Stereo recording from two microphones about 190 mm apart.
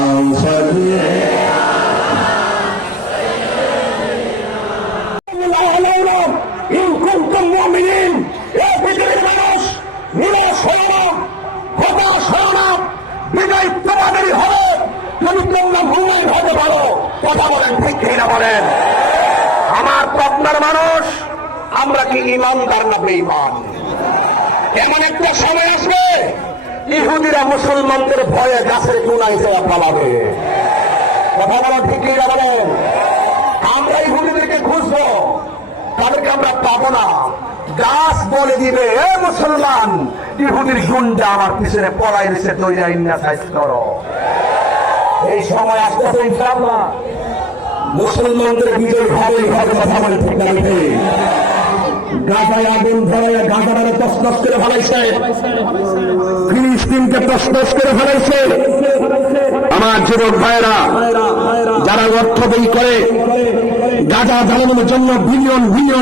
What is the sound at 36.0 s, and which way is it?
A man's voice, 25° right (ahead or behind).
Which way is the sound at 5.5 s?
45° right (ahead or behind).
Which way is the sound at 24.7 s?
45° left (ahead or behind).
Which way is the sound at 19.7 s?
5° left (ahead or behind).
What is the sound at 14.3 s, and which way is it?
Crowd, 20° right (ahead or behind).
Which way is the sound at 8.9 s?
45° right (ahead or behind).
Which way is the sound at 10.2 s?
40° right (ahead or behind).